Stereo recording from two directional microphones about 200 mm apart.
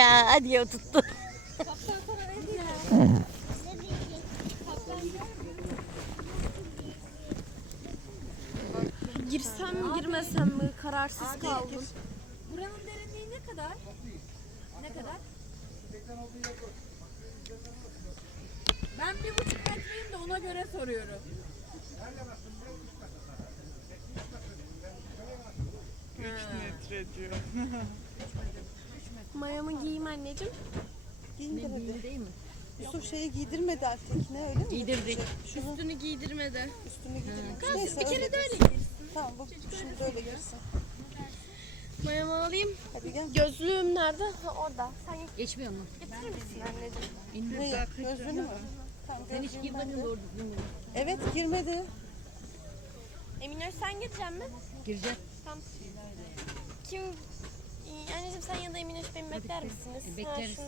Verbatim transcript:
Adiye tuttu. Girsem mi girmesem mi kararsız abi, kaldım. Gir. Buranın derinliği ne kadar? Ne kadar? Ben bir buçuk metreyim de ona göre soruyorum. Üç metre diyor. Mayamı giyeyim anneciğim. Giyindir hadi. Değil mi? Yusuf şeyi giydirmedi Altekin'e öyle mi? Giydirdik. Şunu... Üstünü giydirmedi. Üstünü giydirmedi. Hmm. Neyse, bir kere de öyle girsin. Tamam bu şimdi böyle girsin. Mayamı alayım. Hadi gel. Gözlüğüm nerede? Ha, orada. Sen geçmiyor mu? Getirir misin anneciğim? Ne? Gözlüğünü mü? Tamam, sen hiç girmedin doğru düzgün mü? Evet girmedi. Emine sen gireceksin mi? Gireceğim. Tamam. Kim? Anneciğim sen ya da Emine benim bekler misiniz? Bekleriz.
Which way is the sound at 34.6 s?
45° right (ahead or behind).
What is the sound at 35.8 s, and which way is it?
Speech, 55° right (ahead or behind).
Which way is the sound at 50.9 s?
35° left (ahead or behind).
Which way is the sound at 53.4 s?
10° left (ahead or behind).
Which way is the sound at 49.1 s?
40° left (ahead or behind).